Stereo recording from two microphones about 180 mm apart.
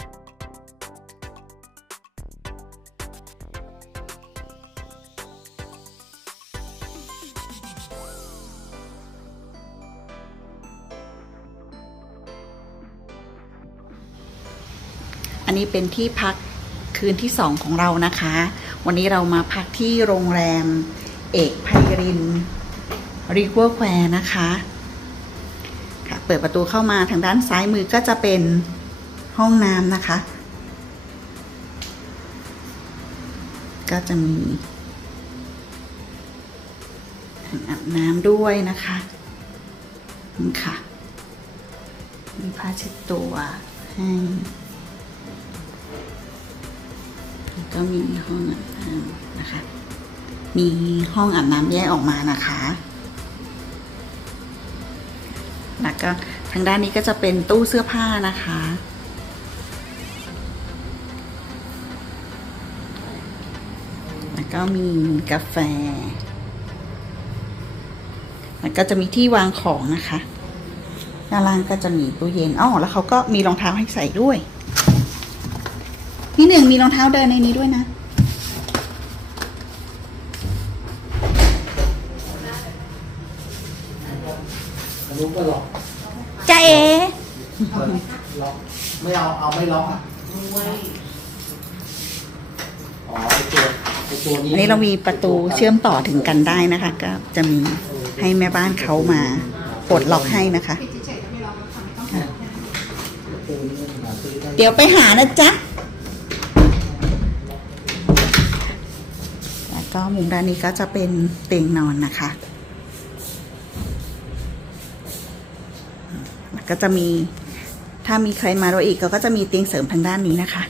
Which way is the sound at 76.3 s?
20° left (ahead or behind).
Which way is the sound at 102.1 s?
15° left (ahead or behind).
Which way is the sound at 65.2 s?
10° left (ahead or behind).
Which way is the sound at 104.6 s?
35° left (ahead or behind).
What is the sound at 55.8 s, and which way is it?
A woman's voice, 5° left (ahead or behind).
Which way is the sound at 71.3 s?
20° left (ahead or behind).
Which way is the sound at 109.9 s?
30° left (ahead or behind).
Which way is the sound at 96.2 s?
10° left (ahead or behind).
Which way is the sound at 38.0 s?
Centre (ahead or behind).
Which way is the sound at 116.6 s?
10° left (ahead or behind).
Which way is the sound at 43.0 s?
Centre (ahead or behind).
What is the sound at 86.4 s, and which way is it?
Speech, 5° left (ahead or behind).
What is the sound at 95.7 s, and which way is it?
A woman's voice, 25° left (ahead or behind).